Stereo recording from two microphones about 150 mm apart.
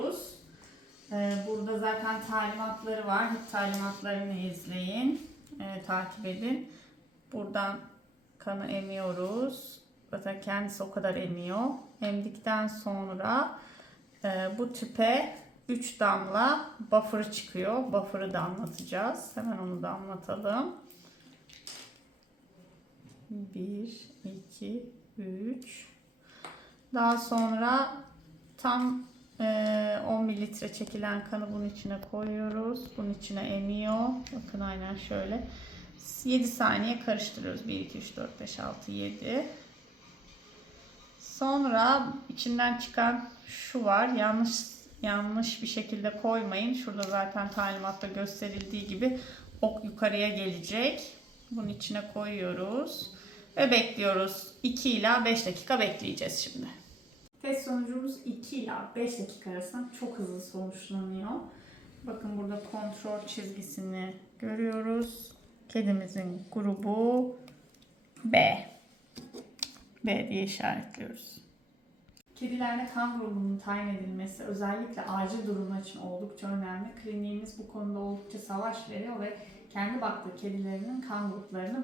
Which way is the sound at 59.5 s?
10° right (ahead or behind).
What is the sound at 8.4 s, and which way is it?
Speech, 20° right (ahead or behind).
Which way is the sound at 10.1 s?
15° right (ahead or behind).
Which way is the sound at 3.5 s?
10° right (ahead or behind).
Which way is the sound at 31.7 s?
25° right (ahead or behind).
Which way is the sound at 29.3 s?
30° right (ahead or behind).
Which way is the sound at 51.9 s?
15° right (ahead or behind).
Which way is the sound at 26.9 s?
25° right (ahead or behind).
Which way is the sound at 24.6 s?
10° right (ahead or behind).